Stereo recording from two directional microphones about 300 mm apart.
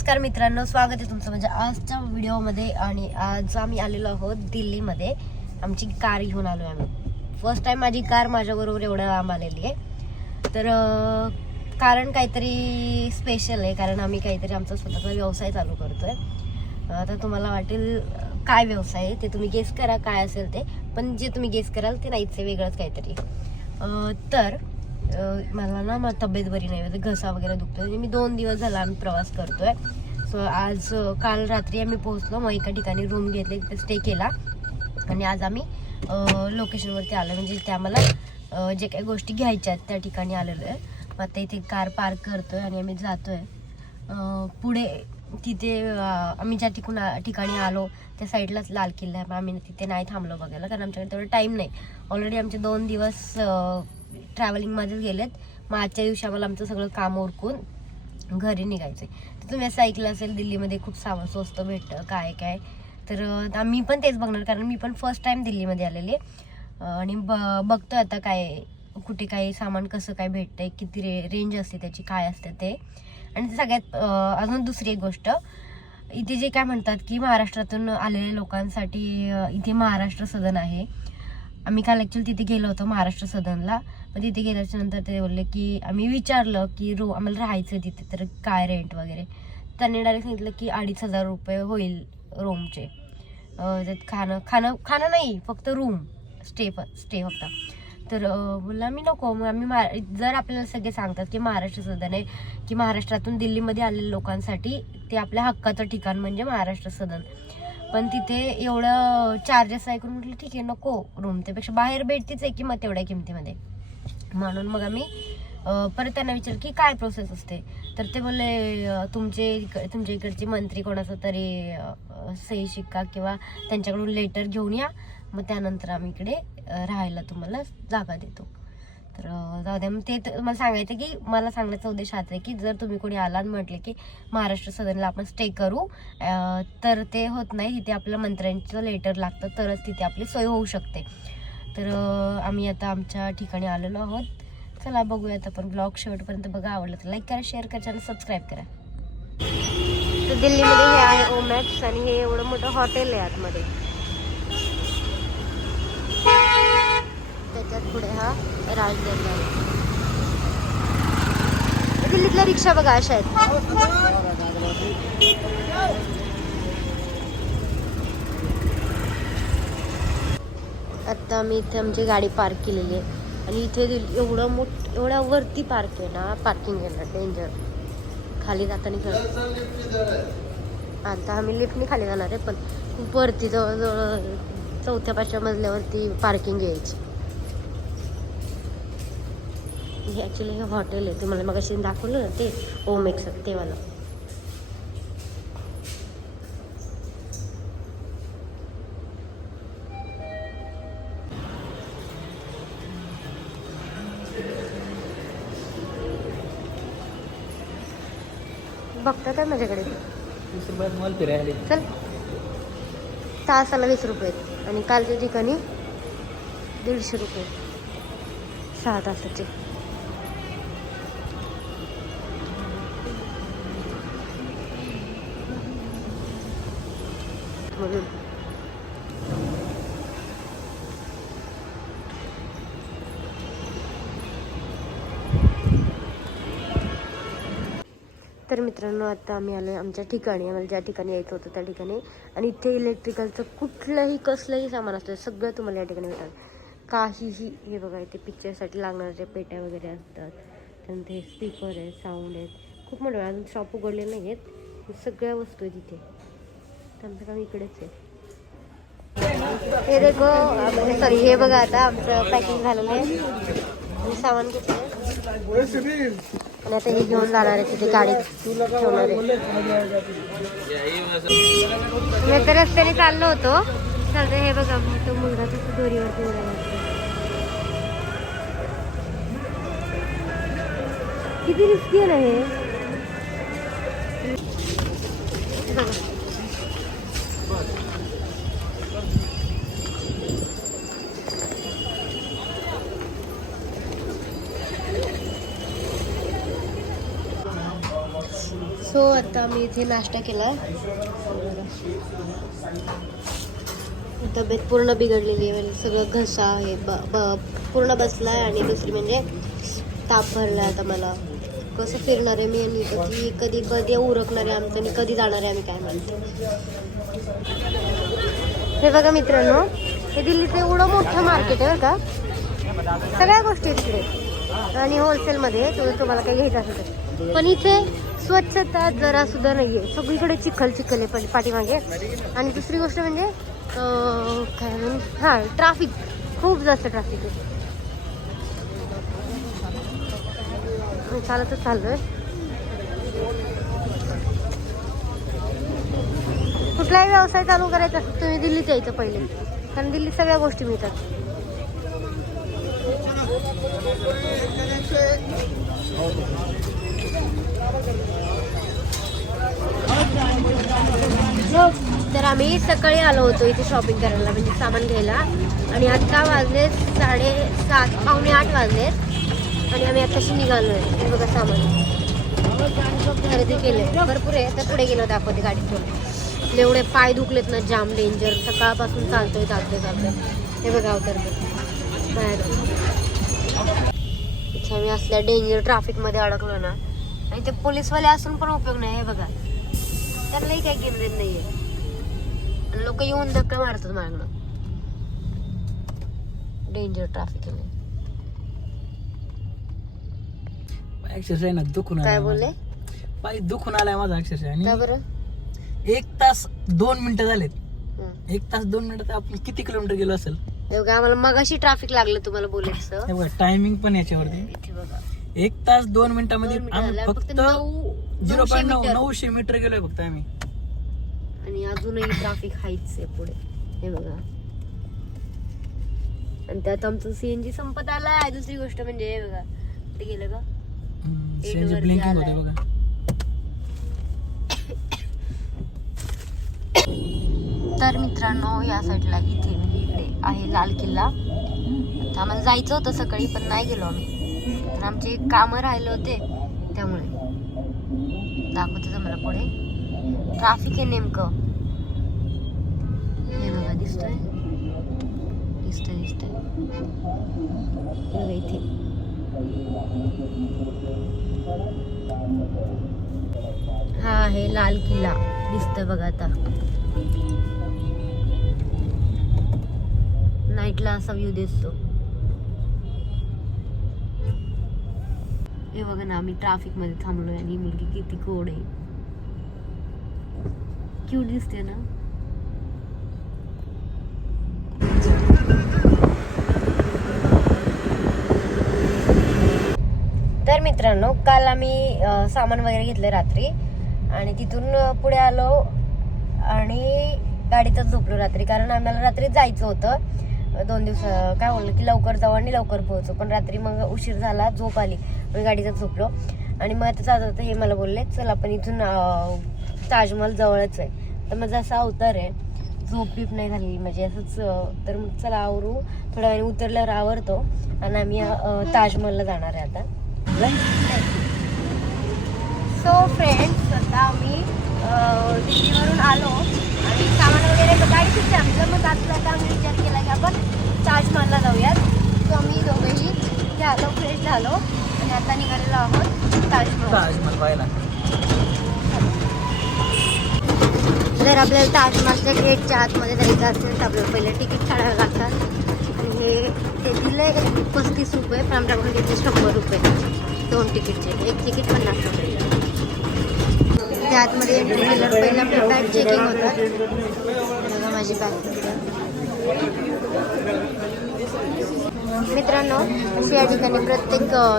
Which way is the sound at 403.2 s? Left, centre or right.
Centre.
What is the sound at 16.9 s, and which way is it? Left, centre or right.
A woman's voice, centre.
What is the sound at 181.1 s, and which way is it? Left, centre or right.
A woman's voice, centre.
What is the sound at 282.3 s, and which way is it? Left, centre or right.
Music, centre.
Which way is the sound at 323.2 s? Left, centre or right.
Centre.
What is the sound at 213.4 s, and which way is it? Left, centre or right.
A woman's voice, centre.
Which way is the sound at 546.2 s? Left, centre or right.
Centre.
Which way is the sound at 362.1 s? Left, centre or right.
Centre.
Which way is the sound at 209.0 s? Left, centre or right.
Centre.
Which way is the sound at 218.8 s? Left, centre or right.
Centre.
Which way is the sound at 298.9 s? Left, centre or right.
Right.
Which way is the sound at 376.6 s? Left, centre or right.
Centre.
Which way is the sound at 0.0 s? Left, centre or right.
Centre.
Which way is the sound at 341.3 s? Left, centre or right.
Centre.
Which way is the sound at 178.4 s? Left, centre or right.
Centre.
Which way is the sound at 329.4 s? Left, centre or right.
Centre.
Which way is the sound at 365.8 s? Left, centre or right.
Centre.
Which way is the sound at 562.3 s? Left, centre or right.
Centre.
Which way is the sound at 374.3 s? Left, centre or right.
Centre.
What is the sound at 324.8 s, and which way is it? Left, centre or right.
A woman's voice, centre.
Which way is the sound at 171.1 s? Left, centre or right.
Centre.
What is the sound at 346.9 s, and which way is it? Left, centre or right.
Speech, centre.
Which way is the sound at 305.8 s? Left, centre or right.
Right.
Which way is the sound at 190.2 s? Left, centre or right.
Centre.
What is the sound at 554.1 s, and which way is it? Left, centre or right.
Speech, centre.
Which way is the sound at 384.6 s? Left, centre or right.
Centre.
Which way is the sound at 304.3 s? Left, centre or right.
Centre.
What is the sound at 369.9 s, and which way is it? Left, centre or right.
Speech, centre.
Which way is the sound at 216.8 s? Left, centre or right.
Centre.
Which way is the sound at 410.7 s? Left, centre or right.
Centre.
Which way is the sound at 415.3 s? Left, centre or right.
Centre.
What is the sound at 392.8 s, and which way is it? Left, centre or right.
Speech, centre.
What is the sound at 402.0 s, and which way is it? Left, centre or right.
Speech, centre.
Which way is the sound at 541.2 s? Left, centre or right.
Centre.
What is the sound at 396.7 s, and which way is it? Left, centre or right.
Speech, centre.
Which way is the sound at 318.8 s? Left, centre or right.
Centre.